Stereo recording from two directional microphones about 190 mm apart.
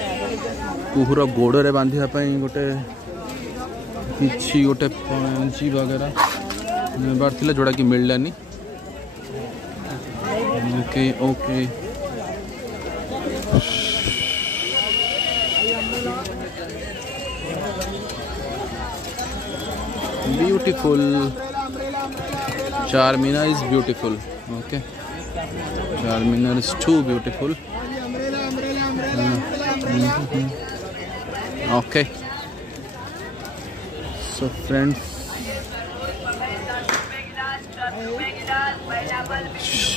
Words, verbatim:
कुहूर गोड़े बांधापी गोटे किसी गोटे पंची वगैरह नेबार थिला जोड़ा कि मिललानी। Okay okay beautiful Charminar is beautiful. Okay Charminar is to beautiful. Okay so friends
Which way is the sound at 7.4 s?
10° left (ahead or behind).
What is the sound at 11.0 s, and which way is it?
Speech, centre (ahead or behind).